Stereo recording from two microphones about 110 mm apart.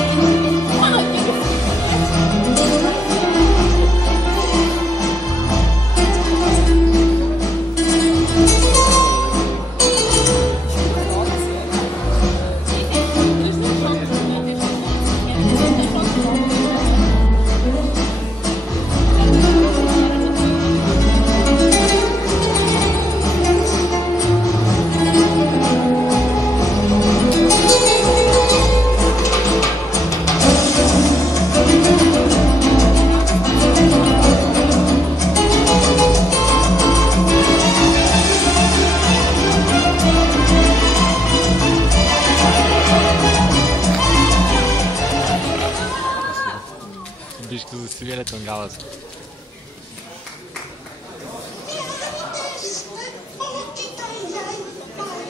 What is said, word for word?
Biškį nusivėlė ten galas.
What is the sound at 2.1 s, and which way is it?
Music, 30° left (ahead or behind).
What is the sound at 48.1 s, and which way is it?
Speech, 15° right (ahead or behind).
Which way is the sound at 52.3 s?
30° left (ahead or behind).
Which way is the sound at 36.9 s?
30° left (ahead or behind).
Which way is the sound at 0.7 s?
75° left (ahead or behind).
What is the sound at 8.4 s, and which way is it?
Music, 30° left (ahead or behind).